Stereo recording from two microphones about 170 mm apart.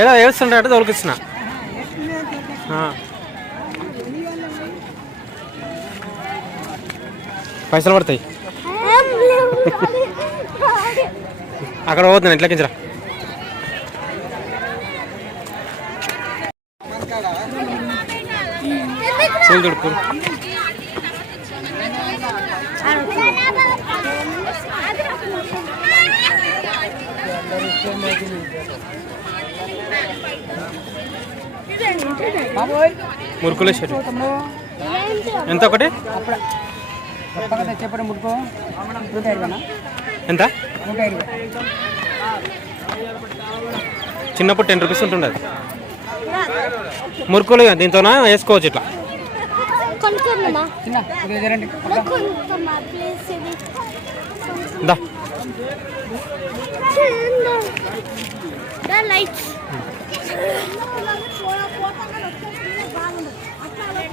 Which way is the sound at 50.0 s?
30° right (ahead or behind).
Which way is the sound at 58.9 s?
25° left (ahead or behind).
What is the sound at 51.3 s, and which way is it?
Speech, 55° left (ahead or behind).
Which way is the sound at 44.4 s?
5° left (ahead or behind).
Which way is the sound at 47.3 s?
10° left (ahead or behind).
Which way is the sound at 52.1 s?
30° right (ahead or behind).